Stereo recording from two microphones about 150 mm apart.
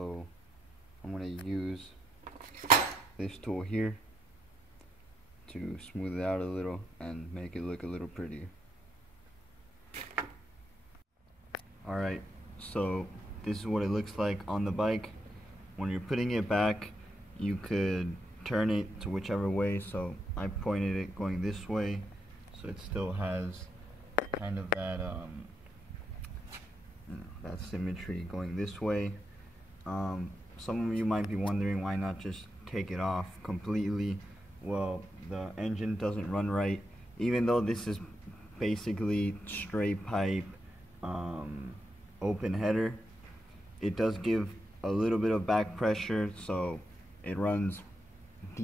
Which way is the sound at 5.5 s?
5° left (ahead or behind).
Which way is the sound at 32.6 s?
Centre (ahead or behind).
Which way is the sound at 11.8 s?
Centre (ahead or behind).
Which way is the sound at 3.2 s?
5° left (ahead or behind).